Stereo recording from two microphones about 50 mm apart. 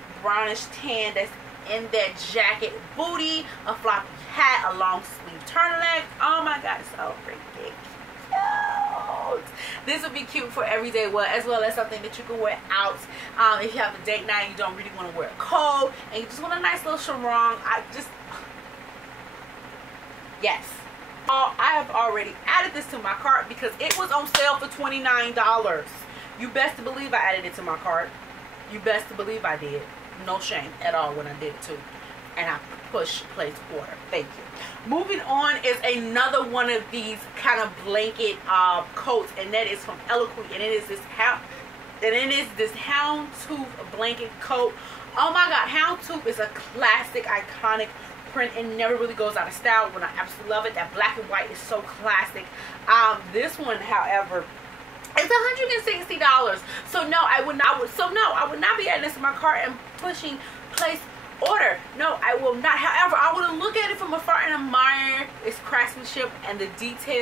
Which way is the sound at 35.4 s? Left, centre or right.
Centre.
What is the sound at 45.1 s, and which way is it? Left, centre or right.
A woman's voice, centre.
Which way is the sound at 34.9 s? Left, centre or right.
Left.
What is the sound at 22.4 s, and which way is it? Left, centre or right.
A woman's voice, centre.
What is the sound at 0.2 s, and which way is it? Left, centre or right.
A woman's voice, centre.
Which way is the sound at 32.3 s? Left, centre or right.
Centre.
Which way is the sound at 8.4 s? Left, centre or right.
Centre.